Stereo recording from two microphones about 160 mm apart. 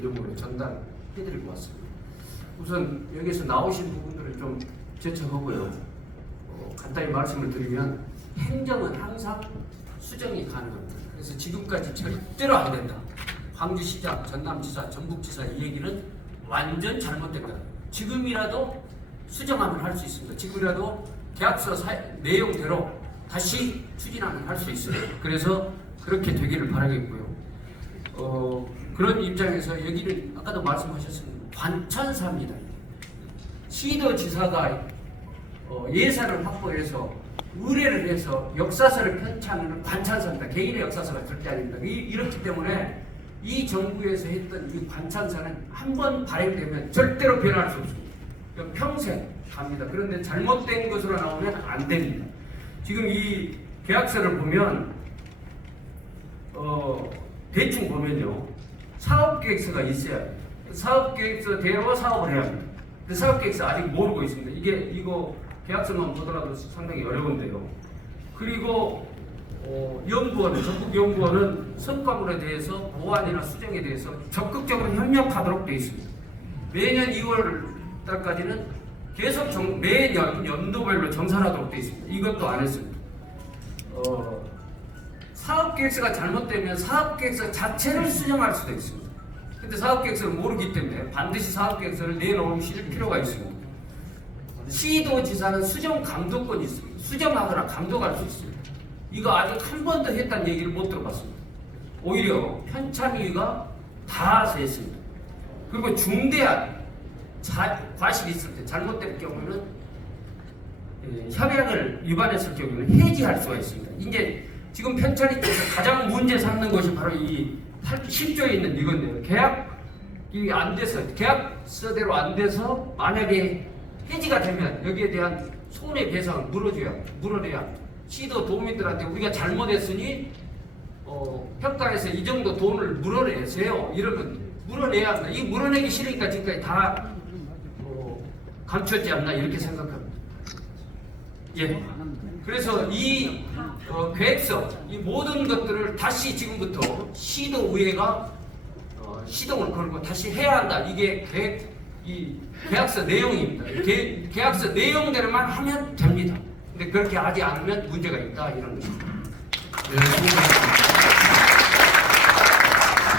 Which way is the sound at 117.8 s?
10° right (ahead or behind).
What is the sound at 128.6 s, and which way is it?
A woman's voice, 5° right (ahead or behind).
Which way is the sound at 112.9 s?
5° right (ahead or behind).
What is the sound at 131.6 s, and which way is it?
A woman's voice, 5° right (ahead or behind).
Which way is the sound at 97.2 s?
5° right (ahead or behind).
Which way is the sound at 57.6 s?
15° right (ahead or behind).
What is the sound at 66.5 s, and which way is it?
A man's voice, 20° right (ahead or behind).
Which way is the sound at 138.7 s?
5° right (ahead or behind).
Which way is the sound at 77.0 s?
5° right (ahead or behind).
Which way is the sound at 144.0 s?
5° right (ahead or behind).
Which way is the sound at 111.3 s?
5° right (ahead or behind).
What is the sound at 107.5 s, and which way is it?
A woman's voice, 5° right (ahead or behind).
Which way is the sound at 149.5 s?
10° right (ahead or behind).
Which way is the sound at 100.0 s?
10° right (ahead or behind).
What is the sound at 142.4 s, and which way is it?
A man's voice, 5° right (ahead or behind).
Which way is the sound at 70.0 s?
15° right (ahead or behind).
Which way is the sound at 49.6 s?
20° right (ahead or behind).